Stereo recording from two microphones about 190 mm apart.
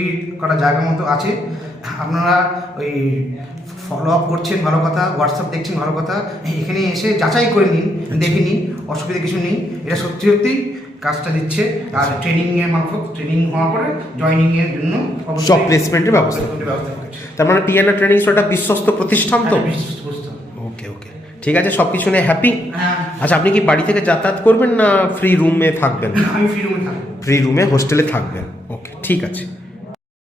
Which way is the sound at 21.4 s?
5° left (ahead or behind).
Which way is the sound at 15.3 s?
20° left (ahead or behind).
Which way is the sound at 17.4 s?
15° left (ahead or behind).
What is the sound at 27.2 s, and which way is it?
Speech, 15° left (ahead or behind).